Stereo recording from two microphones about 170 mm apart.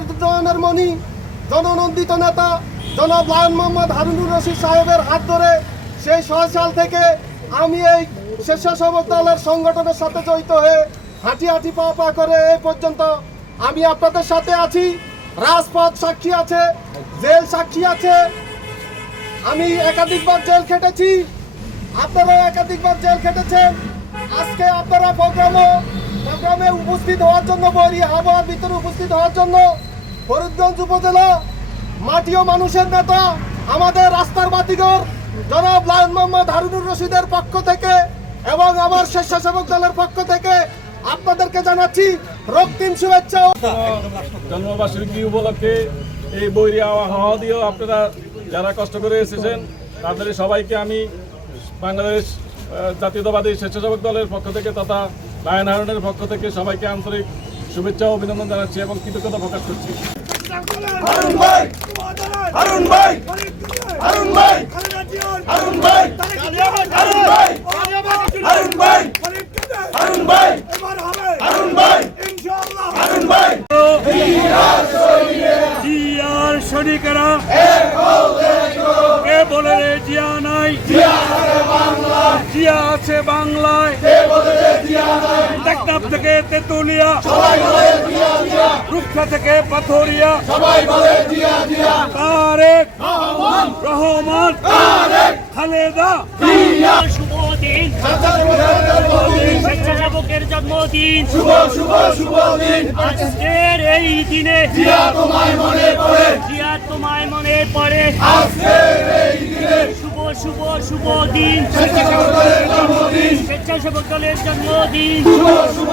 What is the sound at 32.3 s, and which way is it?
Speech, 15° right (ahead or behind).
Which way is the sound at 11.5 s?
15° right (ahead or behind).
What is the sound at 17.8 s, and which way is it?
A man's voice, 20° right (ahead or behind).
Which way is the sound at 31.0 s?
50° right (ahead or behind).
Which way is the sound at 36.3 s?
10° right (ahead or behind).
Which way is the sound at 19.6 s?
30° right (ahead or behind).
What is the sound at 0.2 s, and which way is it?
A man's voice, 20° right (ahead or behind).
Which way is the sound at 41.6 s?
20° right (ahead or behind).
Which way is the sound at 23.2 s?
45° right (ahead or behind).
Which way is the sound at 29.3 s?
30° right (ahead or behind).